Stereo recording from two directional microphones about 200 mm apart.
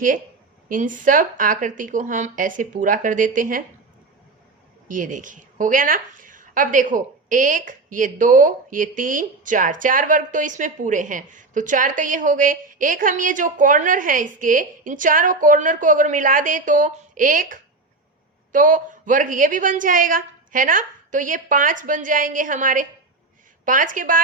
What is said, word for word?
देखिए इन सब आकृति को हम ऐसे पूरा कर देते हैं। ये देखिए हो गया ना। अब देखो एक, ये दो, ये तीन, चार, चार वर्ग तो इसमें पूरे हैं, तो चार तो ये हो गए। एक हम ये जो कॉर्नर है इसके, इन चारों कॉर्नर को अगर मिला दें तो एक, तो वर्ग ये भी बन जाएगा, है ना। तो ये पांच बन जाएंगे हमारे। पांच के बाद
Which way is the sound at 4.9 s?
40° right (ahead or behind).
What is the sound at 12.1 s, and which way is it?
A woman's voice, 40° right (ahead or behind).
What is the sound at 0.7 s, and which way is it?
A woman's voice, 40° right (ahead or behind).